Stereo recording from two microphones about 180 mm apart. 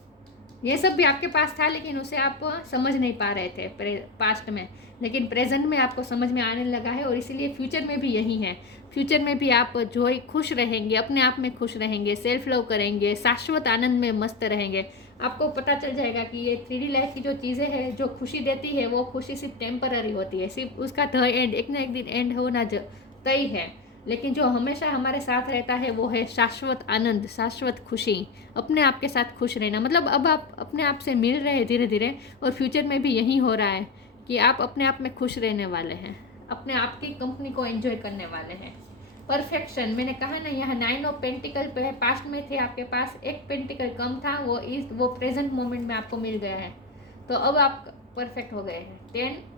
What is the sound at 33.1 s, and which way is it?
A woman's voice, 70° left (ahead or behind).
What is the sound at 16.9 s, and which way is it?
A woman's voice, 65° left (ahead or behind).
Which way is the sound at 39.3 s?
60° left (ahead or behind).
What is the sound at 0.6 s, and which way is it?
A woman's voice, 65° left (ahead or behind).